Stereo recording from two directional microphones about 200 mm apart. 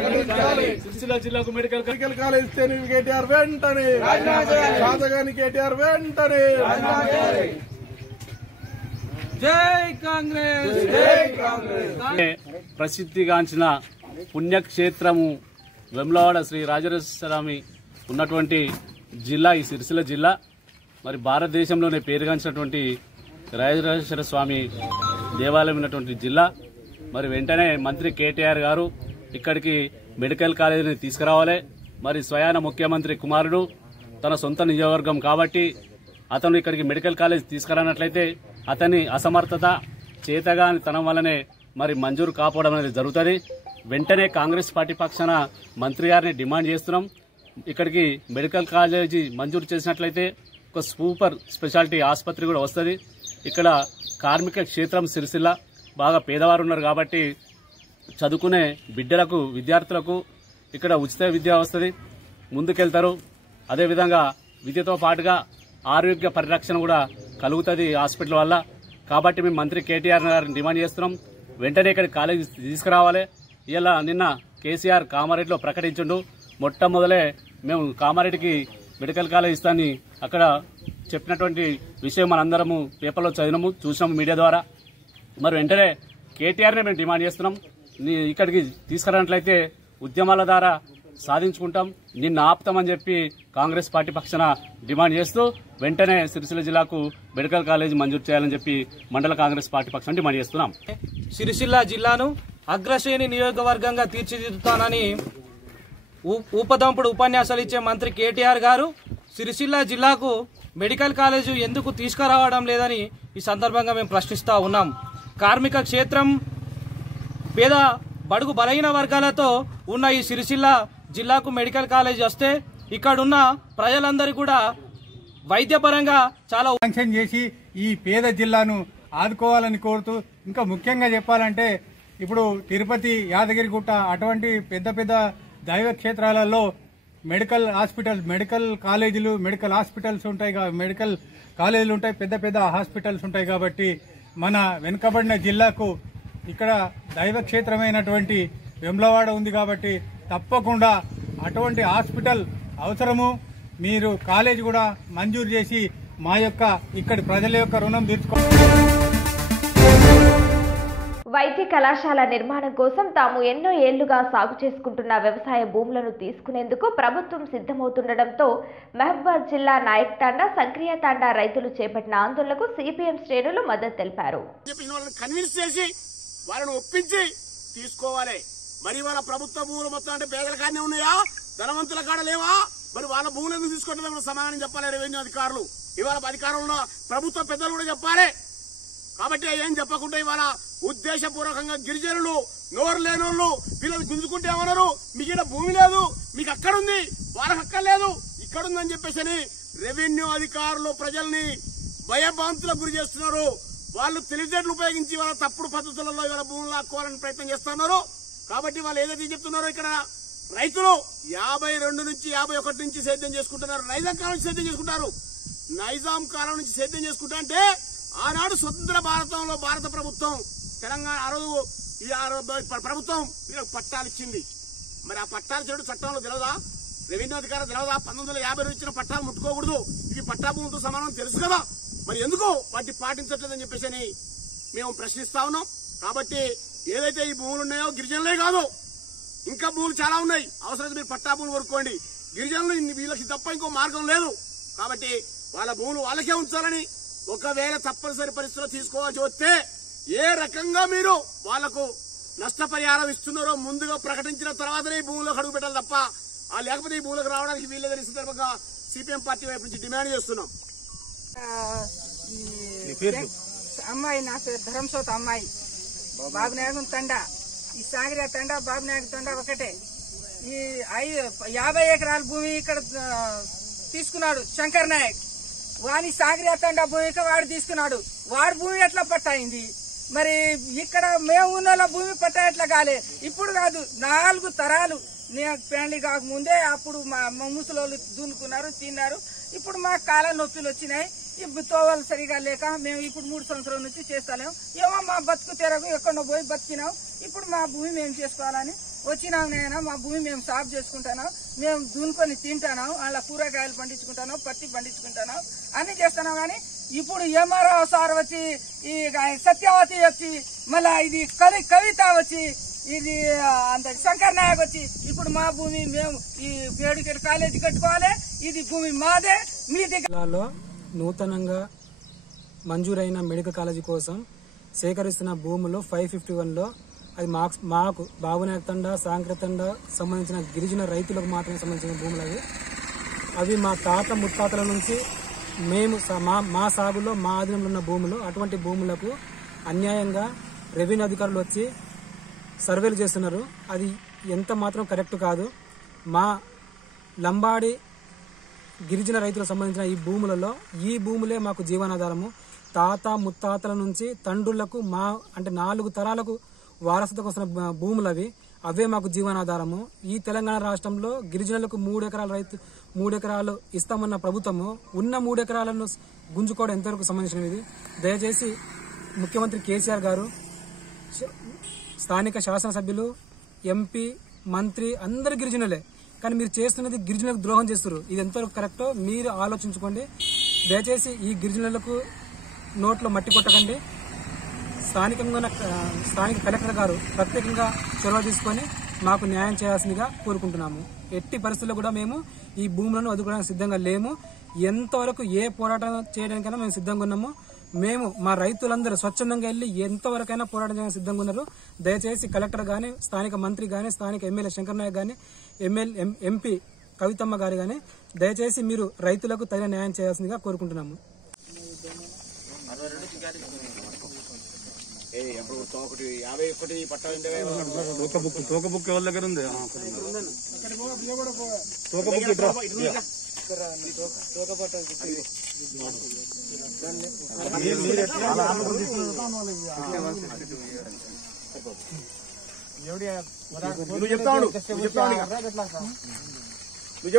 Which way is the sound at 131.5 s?
20° left (ahead or behind).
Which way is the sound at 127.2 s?
65° left (ahead or behind).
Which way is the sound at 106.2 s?
Centre (ahead or behind).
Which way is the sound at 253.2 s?
5° left (ahead or behind).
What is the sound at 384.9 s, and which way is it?
Speech, 5° left (ahead or behind).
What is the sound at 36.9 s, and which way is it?
A man's voice, 5° left (ahead or behind).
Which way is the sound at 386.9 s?
65° left (ahead or behind).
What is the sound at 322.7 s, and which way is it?
Speech, 5° left (ahead or behind).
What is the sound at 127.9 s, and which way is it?
Speech, 20° left (ahead or behind).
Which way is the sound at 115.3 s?
Centre (ahead or behind).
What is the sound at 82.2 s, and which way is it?
A man's voice, 5° left (ahead or behind).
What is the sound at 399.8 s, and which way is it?
Speech, 5° left (ahead or behind).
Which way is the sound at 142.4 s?
20° left (ahead or behind).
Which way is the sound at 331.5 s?
50° left (ahead or behind).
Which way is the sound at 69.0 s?
5° left (ahead or behind).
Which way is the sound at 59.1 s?
5° left (ahead or behind).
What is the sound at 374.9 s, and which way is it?
Speech, 5° left (ahead or behind).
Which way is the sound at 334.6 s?
35° left (ahead or behind).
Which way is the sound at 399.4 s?
25° left (ahead or behind).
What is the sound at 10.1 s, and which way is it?
A man's voice, 5° right (ahead or behind).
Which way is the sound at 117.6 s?
5° right (ahead or behind).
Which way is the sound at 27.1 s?
5° left (ahead or behind).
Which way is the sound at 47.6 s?
35° left (ahead or behind).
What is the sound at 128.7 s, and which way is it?
Speech, 20° left (ahead or behind).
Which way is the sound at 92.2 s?
5° left (ahead or behind).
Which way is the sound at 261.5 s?
5° left (ahead or behind).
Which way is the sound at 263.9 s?
5° left (ahead or behind).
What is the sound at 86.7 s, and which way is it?
Speech, 5° left (ahead or behind).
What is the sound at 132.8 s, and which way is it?
Speech, 20° left (ahead or behind).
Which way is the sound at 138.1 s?
25° left (ahead or behind).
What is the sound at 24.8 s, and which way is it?
Music, 10° right (ahead or behind).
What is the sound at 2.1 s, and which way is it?
Speech, 20° right (ahead or behind).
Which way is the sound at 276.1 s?
5° left (ahead or behind).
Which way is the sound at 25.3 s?
5° left (ahead or behind).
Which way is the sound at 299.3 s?
10° left (ahead or behind).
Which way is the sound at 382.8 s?
5° left (ahead or behind).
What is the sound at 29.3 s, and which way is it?
A man's voice, 35° left (ahead or behind).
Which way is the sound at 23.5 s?
5° left (ahead or behind).